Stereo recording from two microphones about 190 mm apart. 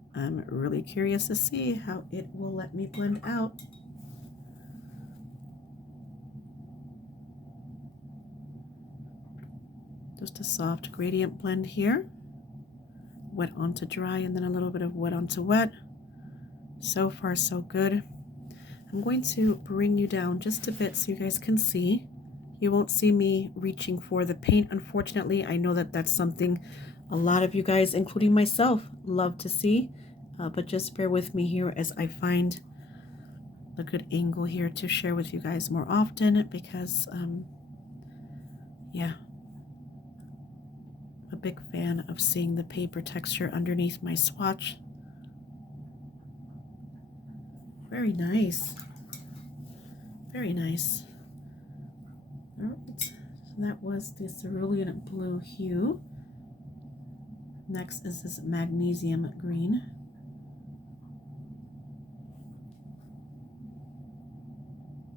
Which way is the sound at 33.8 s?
70° left (ahead or behind).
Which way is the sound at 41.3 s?
70° left (ahead or behind).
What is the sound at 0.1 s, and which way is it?
Speech, 70° left (ahead or behind).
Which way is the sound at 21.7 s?
70° left (ahead or behind).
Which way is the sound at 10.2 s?
70° left (ahead or behind).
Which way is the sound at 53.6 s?
65° left (ahead or behind).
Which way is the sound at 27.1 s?
40° left (ahead or behind).